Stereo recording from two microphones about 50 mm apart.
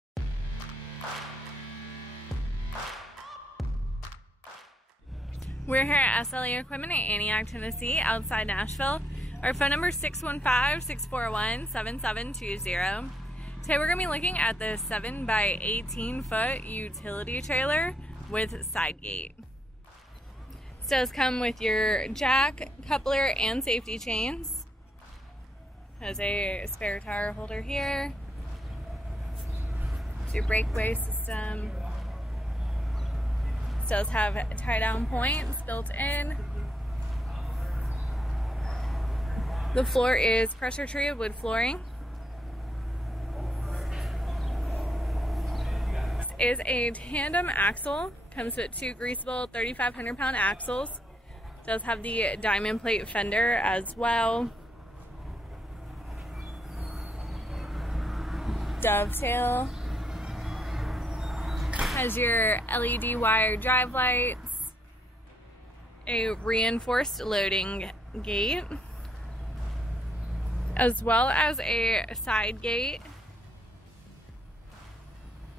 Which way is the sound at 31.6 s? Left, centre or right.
Centre.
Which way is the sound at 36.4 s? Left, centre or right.
Centre.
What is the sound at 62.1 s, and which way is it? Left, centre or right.
Speech, left.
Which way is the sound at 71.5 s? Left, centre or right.
Centre.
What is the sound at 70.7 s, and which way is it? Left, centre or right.
Speech, left.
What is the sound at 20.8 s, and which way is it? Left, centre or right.
Speech, centre.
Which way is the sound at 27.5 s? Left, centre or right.
Centre.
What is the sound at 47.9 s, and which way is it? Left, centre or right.
Speech, left.